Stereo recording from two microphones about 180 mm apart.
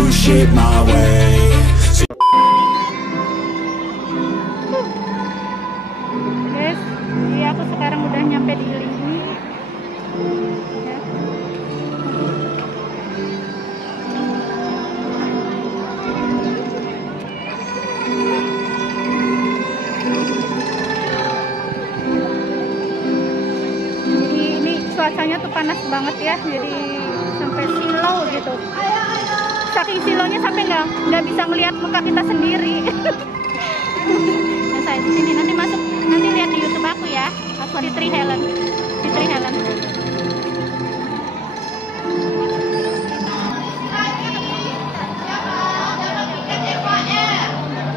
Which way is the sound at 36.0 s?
60° left (ahead or behind).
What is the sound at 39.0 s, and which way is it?
Music, 55° left (ahead or behind).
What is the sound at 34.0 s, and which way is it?
Music, 60° left (ahead or behind).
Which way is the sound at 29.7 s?
10° left (ahead or behind).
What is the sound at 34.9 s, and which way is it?
Speech, 60° left (ahead or behind).